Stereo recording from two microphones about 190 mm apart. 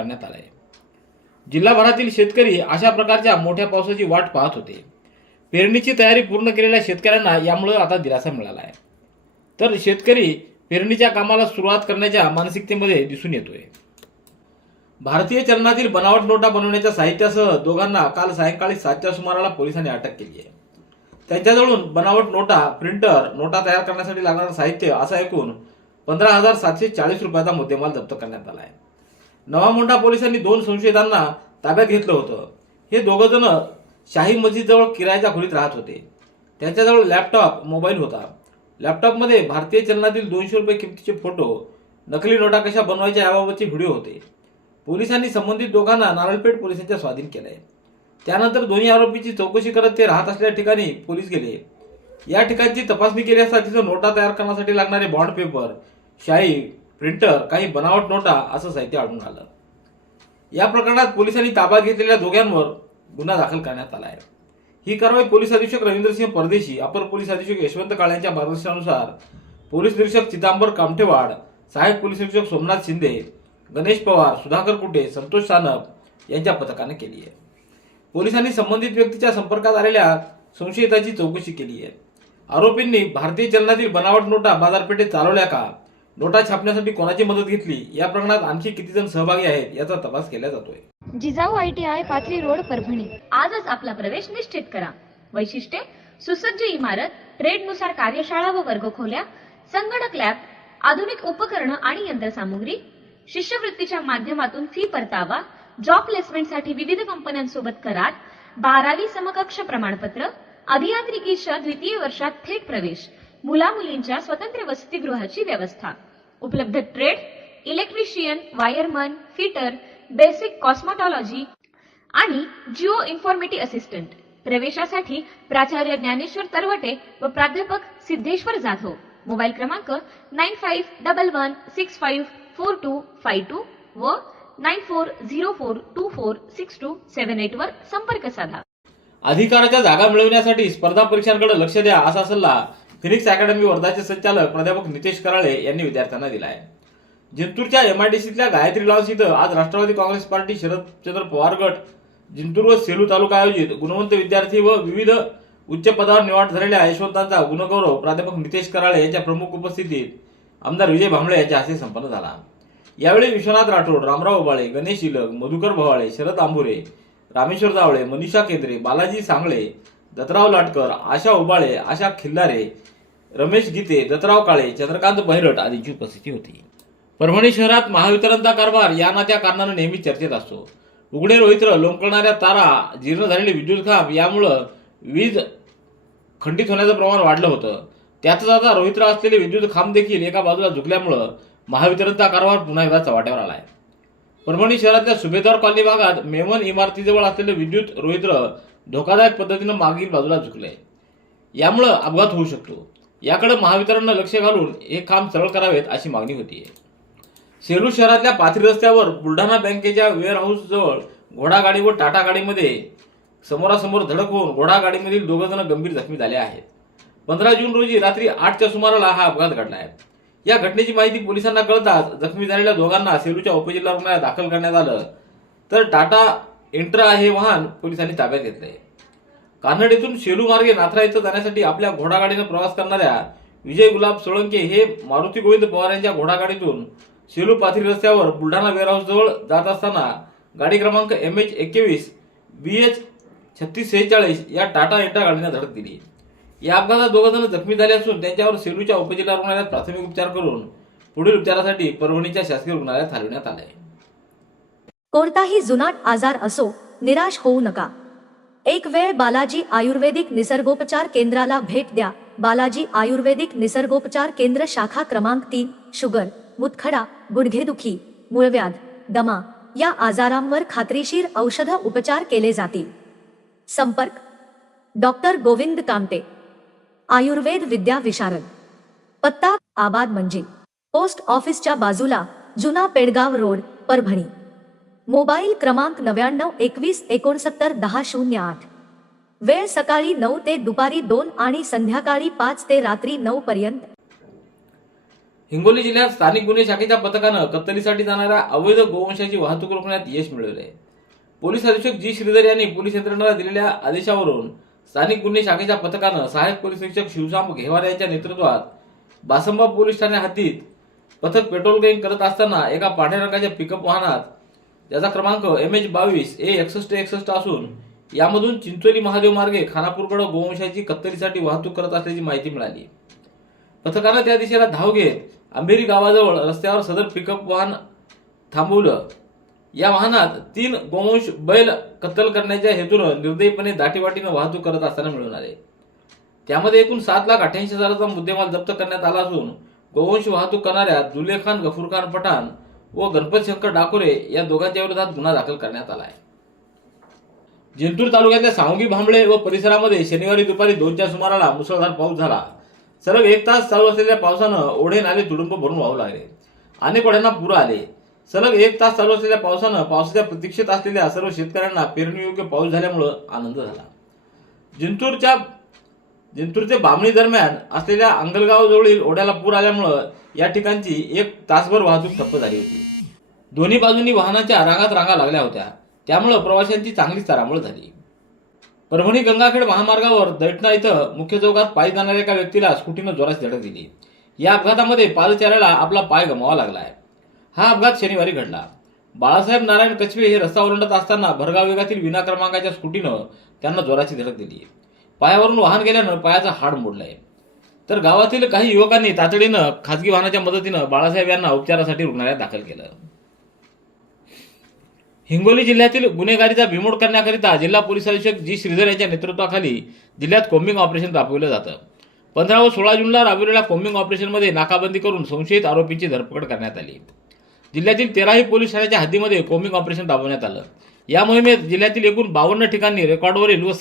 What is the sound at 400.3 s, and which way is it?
Speech, 5° left (ahead or behind).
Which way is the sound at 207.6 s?
55° left (ahead or behind).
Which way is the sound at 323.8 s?
60° left (ahead or behind).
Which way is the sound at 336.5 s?
60° left (ahead or behind).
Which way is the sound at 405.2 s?
50° left (ahead or behind).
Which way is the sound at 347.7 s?
55° left (ahead or behind).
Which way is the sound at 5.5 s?
50° left (ahead or behind).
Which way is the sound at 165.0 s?
50° left (ahead or behind).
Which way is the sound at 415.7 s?
45° left (ahead or behind).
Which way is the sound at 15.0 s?
55° left (ahead or behind).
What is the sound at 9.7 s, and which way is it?
Speech, 50° left (ahead or behind).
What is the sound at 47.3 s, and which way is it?
A man's voice, 55° left (ahead or behind).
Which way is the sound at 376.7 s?
60° left (ahead or behind).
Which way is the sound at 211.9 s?
55° left (ahead or behind).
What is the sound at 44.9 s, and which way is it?
Speech, 55° left (ahead or behind).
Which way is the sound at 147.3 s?
55° left (ahead or behind).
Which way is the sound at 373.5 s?
55° left (ahead or behind).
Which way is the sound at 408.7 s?
Centre (ahead or behind).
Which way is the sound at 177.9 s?
50° left (ahead or behind).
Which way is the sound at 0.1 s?
50° left (ahead or behind).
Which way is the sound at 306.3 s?
55° left (ahead or behind).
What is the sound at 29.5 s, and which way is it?
Speech, 55° left (ahead or behind).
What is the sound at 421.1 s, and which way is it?
Speech, 50° left (ahead or behind).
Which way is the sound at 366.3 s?
55° left (ahead or behind).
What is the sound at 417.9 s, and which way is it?
Speech, centre (ahead or behind).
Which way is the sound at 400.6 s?
50° left (ahead or behind).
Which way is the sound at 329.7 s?
60° left (ahead or behind).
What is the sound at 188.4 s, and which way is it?
A man's voice, 55° left (ahead or behind).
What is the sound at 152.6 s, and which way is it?
Speech, 55° left (ahead or behind).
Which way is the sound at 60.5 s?
55° left (ahead or behind).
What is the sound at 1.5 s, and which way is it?
Speech, 50° left (ahead or behind).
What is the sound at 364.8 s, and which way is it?
A man's voice, 55° left (ahead or behind).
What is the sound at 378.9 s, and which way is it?
Speech, 55° left (ahead or behind).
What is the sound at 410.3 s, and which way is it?
A man's voice, 40° left (ahead or behind).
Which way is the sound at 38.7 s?
55° left (ahead or behind).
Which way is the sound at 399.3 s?
5° left (ahead or behind).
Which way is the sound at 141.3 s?
50° left (ahead or behind).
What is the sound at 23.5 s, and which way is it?
Speech, 55° left (ahead or behind).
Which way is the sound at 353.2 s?
60° left (ahead or behind).